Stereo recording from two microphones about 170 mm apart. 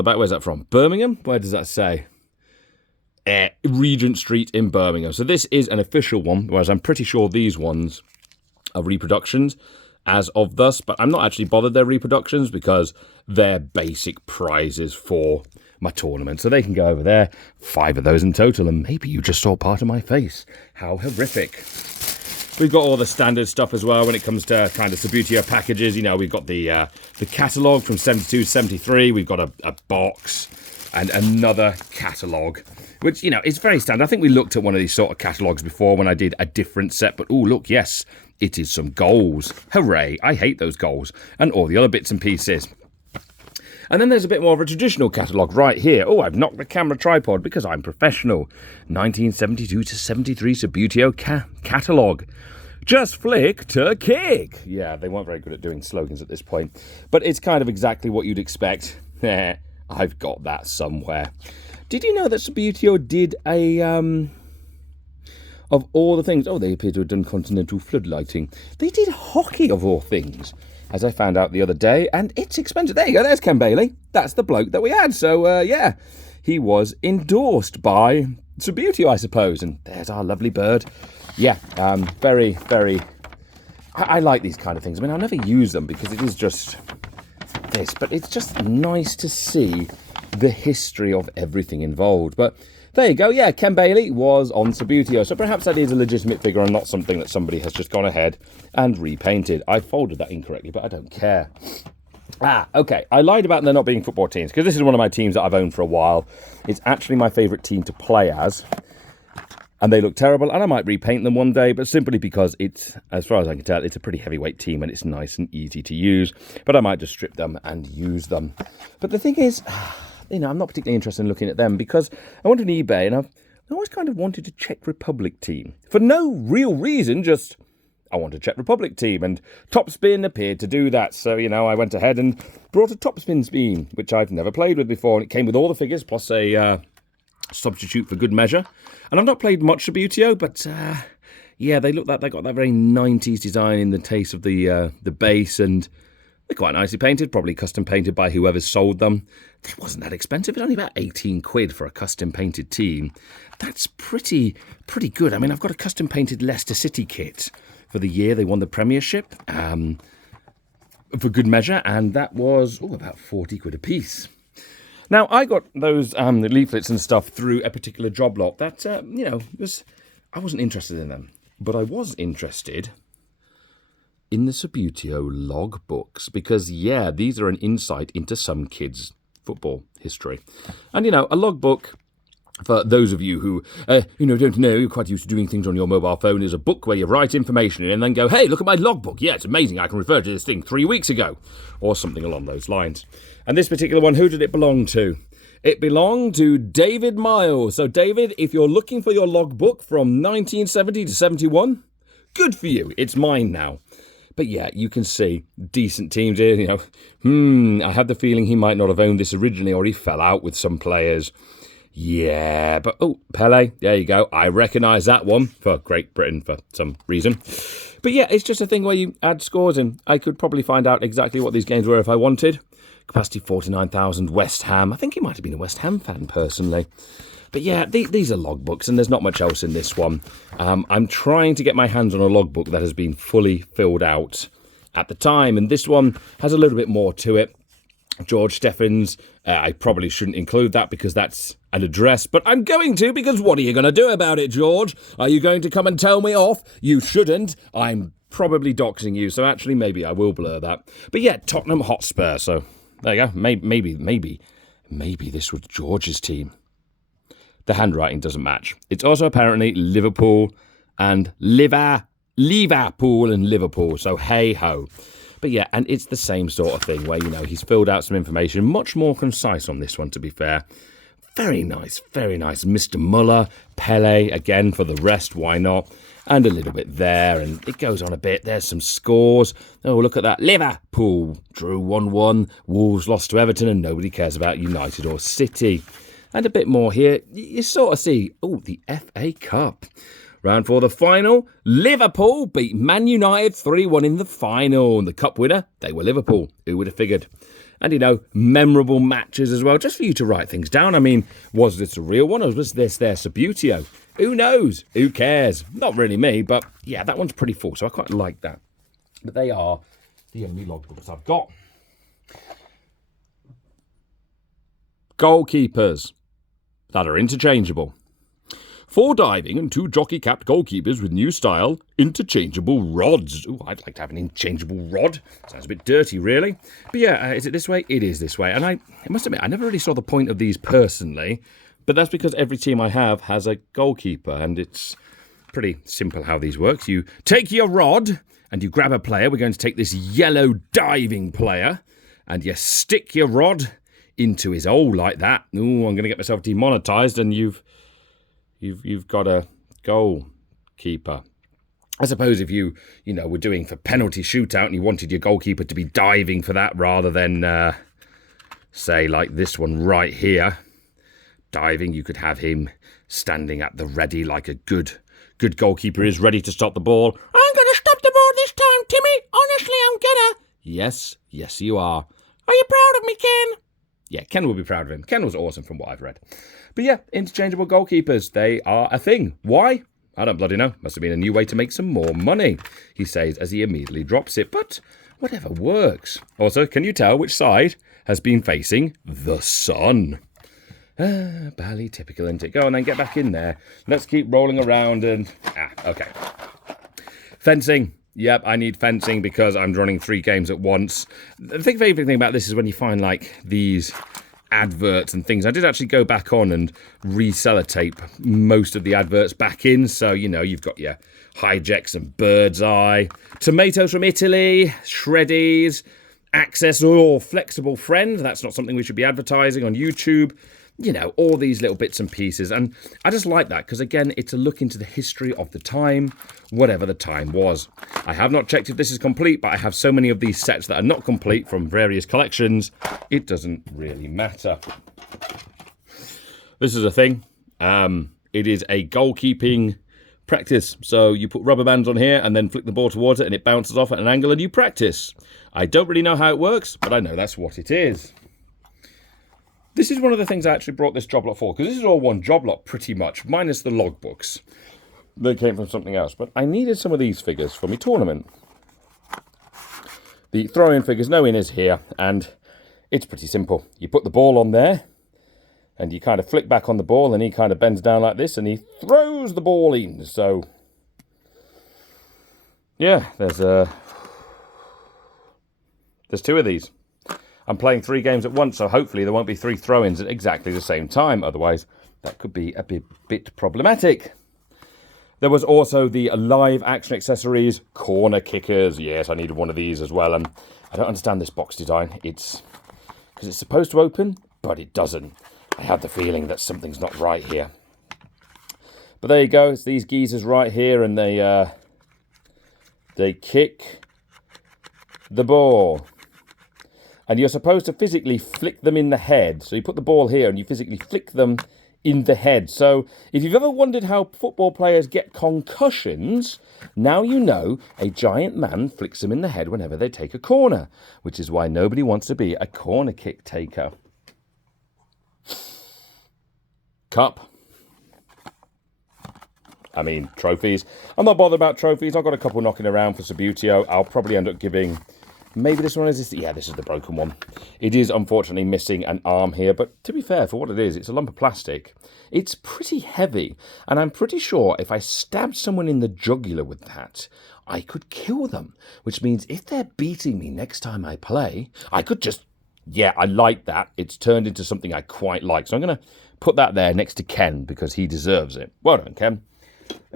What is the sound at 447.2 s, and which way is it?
Speech, 70° left (ahead or behind).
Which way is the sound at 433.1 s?
65° left (ahead or behind).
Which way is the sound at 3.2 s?
45° left (ahead or behind).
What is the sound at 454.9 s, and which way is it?
Speech, 25° left (ahead or behind).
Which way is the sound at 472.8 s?
30° left (ahead or behind).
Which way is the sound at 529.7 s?
30° left (ahead or behind).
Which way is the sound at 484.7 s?
35° left (ahead or behind).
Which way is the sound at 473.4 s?
25° left (ahead or behind).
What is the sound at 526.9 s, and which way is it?
Speech, 30° left (ahead or behind).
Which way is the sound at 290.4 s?
65° left (ahead or behind).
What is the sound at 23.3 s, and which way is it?
Speech, 40° left (ahead or behind).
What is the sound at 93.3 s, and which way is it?
Speech, 25° left (ahead or behind).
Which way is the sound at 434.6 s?
40° left (ahead or behind).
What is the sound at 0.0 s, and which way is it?
Speech, 35° left (ahead or behind).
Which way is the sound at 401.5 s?
65° left (ahead or behind).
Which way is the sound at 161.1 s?
60° left (ahead or behind).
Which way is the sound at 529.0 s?
5° left (ahead or behind).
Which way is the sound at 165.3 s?
10° right (ahead or behind).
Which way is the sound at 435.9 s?
60° left (ahead or behind).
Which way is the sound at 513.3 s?
30° left (ahead or behind).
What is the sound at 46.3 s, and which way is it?
Speech, centre (ahead or behind).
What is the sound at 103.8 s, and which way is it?
Speech, 15° left (ahead or behind).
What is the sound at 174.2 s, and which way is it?
Speech, 25° left (ahead or behind).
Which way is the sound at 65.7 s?
25° left (ahead or behind).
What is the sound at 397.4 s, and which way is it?
Speech, 70° left (ahead or behind).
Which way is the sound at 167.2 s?
60° left (ahead or behind).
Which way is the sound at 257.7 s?
35° left (ahead or behind).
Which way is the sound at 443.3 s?
40° left (ahead or behind).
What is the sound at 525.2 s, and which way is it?
Breathing, 30° left (ahead or behind).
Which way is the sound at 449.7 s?
65° left (ahead or behind).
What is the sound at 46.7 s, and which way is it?
Speech, 5° right (ahead or behind).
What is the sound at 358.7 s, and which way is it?
Speech, 75° left (ahead or behind).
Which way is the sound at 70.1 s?
20° left (ahead or behind).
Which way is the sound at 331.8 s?
45° left (ahead or behind).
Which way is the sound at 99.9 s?
40° left (ahead or behind).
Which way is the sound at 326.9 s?
65° left (ahead or behind).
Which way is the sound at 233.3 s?
45° left (ahead or behind).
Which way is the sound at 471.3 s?
25° left (ahead or behind).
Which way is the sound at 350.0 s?
45° left (ahead or behind).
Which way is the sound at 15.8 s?
55° left (ahead or behind).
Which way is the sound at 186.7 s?
25° left (ahead or behind).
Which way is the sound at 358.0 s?
10° right (ahead or behind).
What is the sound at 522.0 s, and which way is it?
Speech, 30° left (ahead or behind).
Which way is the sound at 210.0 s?
30° left (ahead or behind).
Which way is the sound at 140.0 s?
55° left (ahead or behind).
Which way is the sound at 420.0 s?
65° left (ahead or behind).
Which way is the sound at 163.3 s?
80° left.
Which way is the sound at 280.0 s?
35° left (ahead or behind).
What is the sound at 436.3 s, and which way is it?
Speech, 35° left (ahead or behind).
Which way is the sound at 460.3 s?
30° left (ahead or behind).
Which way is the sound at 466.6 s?
30° left (ahead or behind).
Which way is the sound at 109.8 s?
20° left (ahead or behind).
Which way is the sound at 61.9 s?
25° left (ahead or behind).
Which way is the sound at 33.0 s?
65° left (ahead or behind).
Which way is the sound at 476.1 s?
25° left (ahead or behind).